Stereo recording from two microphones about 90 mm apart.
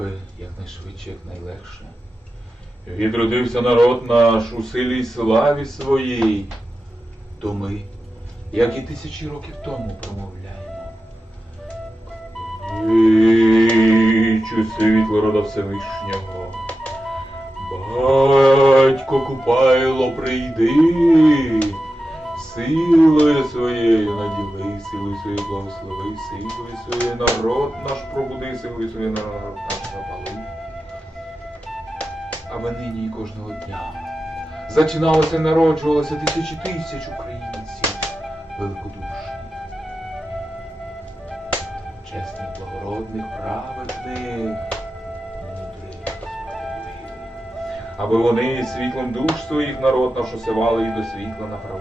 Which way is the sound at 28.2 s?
10° left (ahead or behind).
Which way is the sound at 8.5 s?
10° left (ahead or behind).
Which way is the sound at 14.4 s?
5° left (ahead or behind).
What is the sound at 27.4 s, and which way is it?
Music, centre (ahead or behind).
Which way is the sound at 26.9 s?
10° left (ahead or behind).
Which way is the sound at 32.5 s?
5° left (ahead or behind).